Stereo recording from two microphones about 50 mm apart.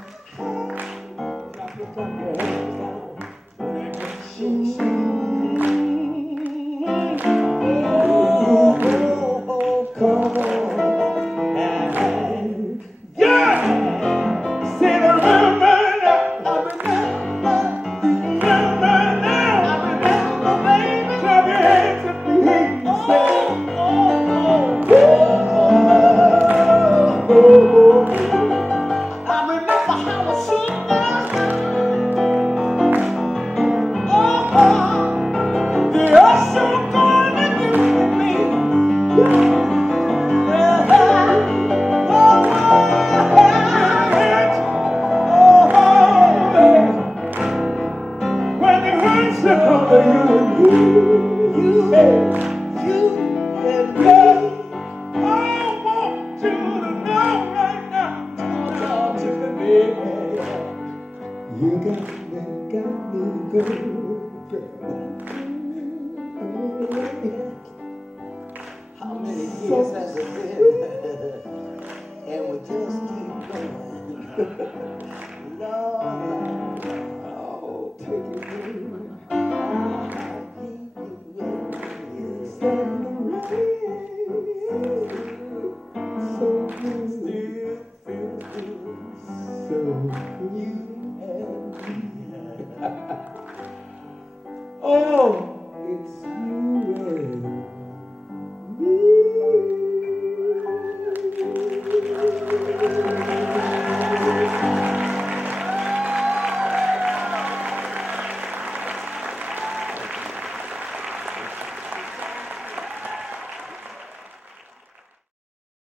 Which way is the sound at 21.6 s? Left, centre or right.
Centre.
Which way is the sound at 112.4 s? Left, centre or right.
Right.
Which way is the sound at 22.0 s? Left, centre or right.
Centre.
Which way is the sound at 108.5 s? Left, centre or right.
Right.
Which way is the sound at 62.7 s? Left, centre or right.
Centre.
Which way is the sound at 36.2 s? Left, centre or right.
Centre.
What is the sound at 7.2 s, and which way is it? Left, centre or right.
Music, centre.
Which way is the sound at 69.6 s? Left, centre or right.
Centre.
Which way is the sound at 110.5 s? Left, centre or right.
Right.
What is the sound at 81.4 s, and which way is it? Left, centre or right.
Music, centre.